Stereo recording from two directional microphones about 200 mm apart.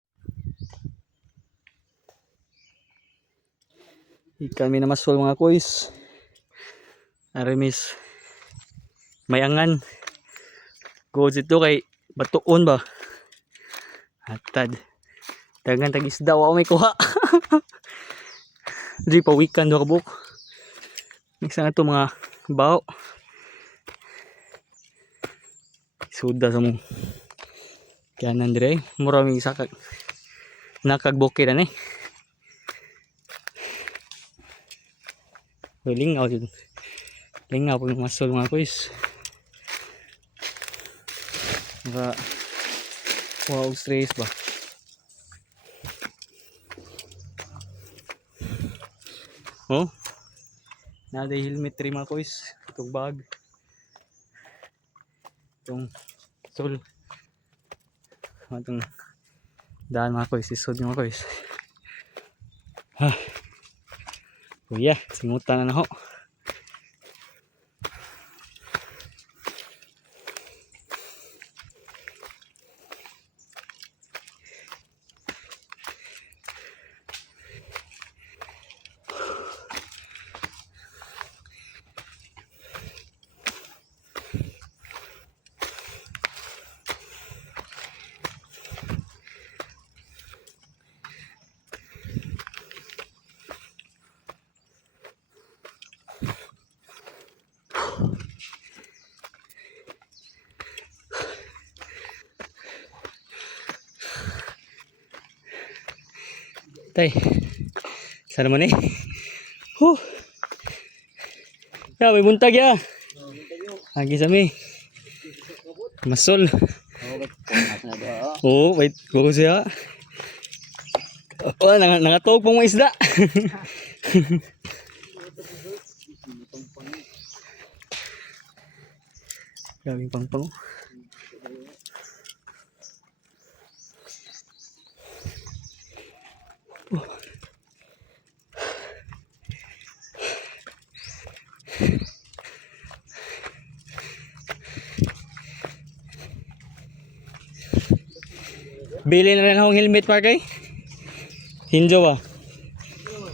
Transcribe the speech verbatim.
Ikan may namasol mga kuys. Arimis. May angan. Gods ito kay batuon ba? Hatad. Dagan tag isda wa may kuha. Di pa weekend do kabuk. Mix na ito mga bao. Suda sa mong kanan dire. Mura may isa kag nakagbukid ani. Lingaw yun. Lingaw po yung masol mga kuys. Maka wow stress ba. Oh. Nada helmet rin mga kuys. Itong bag. Itong sol. Itong daan mga kuys. Isod mga kuys. Ha. Kuya, singutan na na ho. Tay, sana mo ni? Huh. Ya, may buntag ya. Lagi sami. Masol. Oh, wait, bagus ya. Oh, nang nangatog pang mga isda. Gawing pangpang. Oh. Bili na rin akong helmet, Markay. Hinjo ba?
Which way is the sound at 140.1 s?
45° left (ahead or behind).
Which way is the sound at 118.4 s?
45° left (ahead or behind).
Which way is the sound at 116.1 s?
50° left (ahead or behind).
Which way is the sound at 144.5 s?
60° right (ahead or behind).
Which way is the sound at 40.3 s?
55° right (ahead or behind).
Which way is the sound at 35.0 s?
60° right (ahead or behind).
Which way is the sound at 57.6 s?
40° right (ahead or behind).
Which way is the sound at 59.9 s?
5° left (ahead or behind).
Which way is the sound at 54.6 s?
40° right (ahead or behind).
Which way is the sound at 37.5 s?
30° left (ahead or behind).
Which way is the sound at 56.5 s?
20° left (ahead or behind).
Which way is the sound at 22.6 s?
5° left (ahead or behind).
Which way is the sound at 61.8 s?
30° left (ahead or behind).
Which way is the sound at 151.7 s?
35° left (ahead or behind).